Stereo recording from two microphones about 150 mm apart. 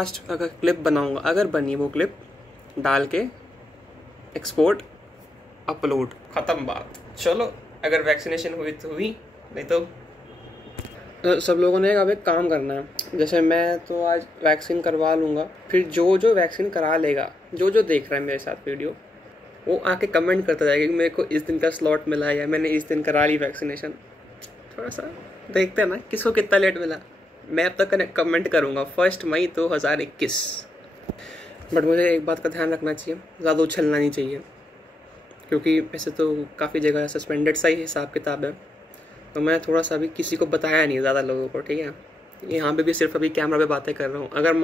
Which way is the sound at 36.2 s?
5° left (ahead or behind).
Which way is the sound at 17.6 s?
10° left (ahead or behind).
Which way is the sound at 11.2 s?
5° left (ahead or behind).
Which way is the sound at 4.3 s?
5° left (ahead or behind).